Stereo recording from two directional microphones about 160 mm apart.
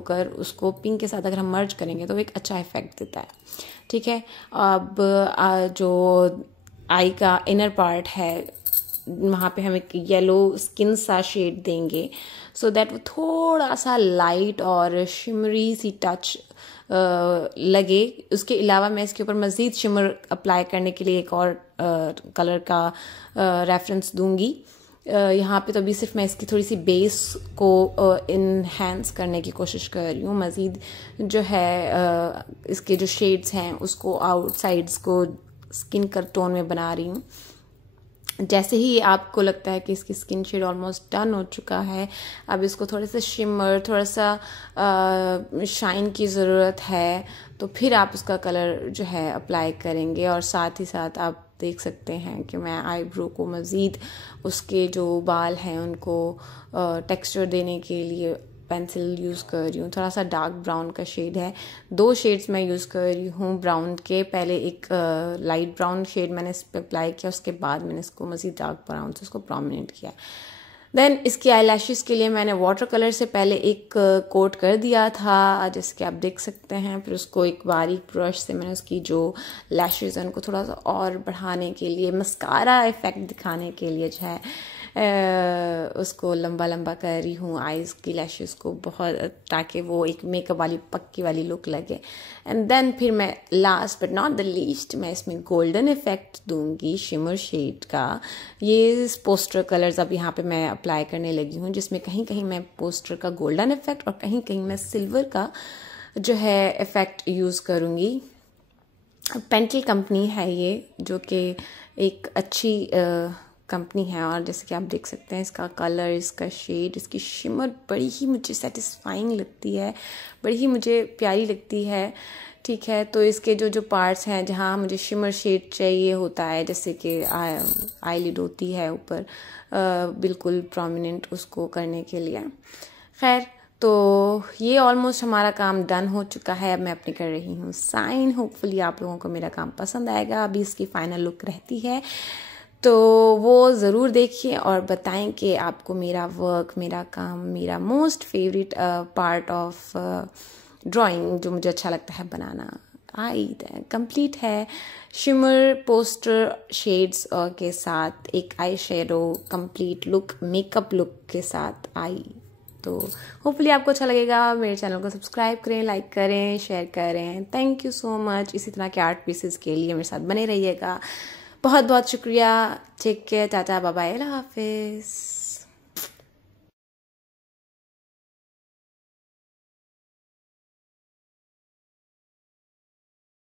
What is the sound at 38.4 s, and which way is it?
A woman's voice, 25° left (ahead or behind).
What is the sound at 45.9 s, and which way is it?
A woman's voice, 25° left (ahead or behind).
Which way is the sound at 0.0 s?
30° left (ahead or behind).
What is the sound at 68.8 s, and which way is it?
A woman's voice, 25° left (ahead or behind).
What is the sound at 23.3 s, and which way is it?
A woman's voice, 25° left (ahead or behind).